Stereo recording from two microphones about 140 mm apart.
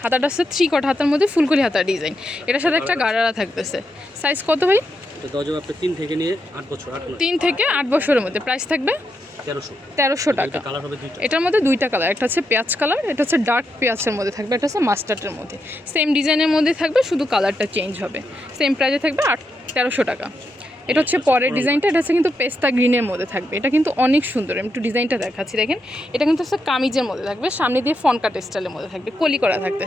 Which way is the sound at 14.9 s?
20° right (ahead or behind).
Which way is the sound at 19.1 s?
15° right (ahead or behind).